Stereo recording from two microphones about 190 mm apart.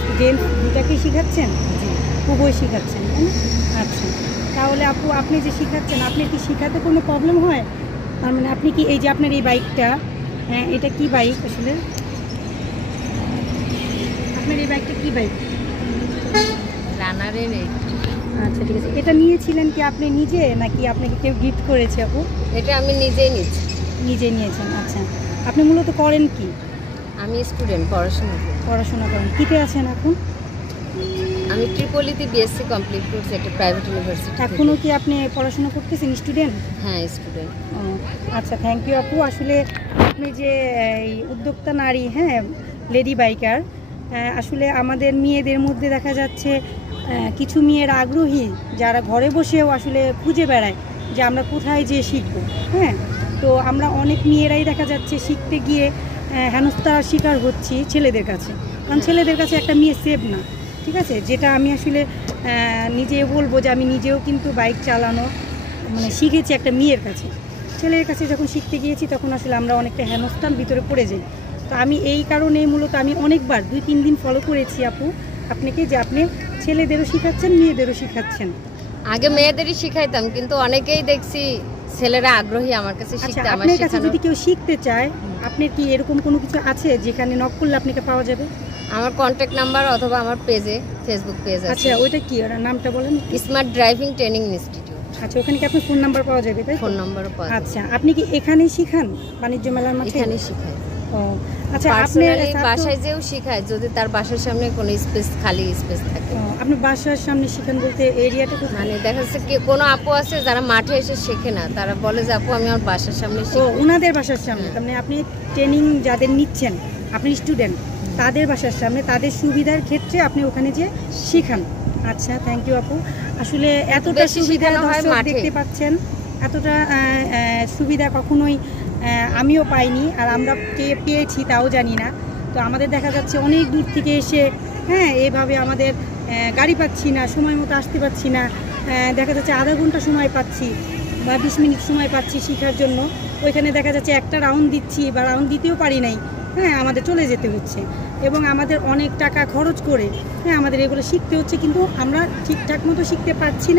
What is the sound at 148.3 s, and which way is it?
Speech, 60° left (ahead or behind).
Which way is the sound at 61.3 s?
50° left (ahead or behind).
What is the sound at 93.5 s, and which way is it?
A woman's voice, 5° right (ahead or behind).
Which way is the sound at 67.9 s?
55° left (ahead or behind).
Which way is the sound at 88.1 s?
55° left (ahead or behind).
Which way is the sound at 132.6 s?
55° left (ahead or behind).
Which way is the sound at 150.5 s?
60° left (ahead or behind).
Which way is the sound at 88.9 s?
5° right (ahead or behind).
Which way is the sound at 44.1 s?
55° left (ahead or behind).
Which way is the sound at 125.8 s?
55° left (ahead or behind).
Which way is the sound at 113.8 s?
55° left (ahead or behind).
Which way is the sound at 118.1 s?
55° left (ahead or behind).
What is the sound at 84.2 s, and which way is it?
Speech, 65° left (ahead or behind).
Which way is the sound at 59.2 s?
55° left (ahead or behind).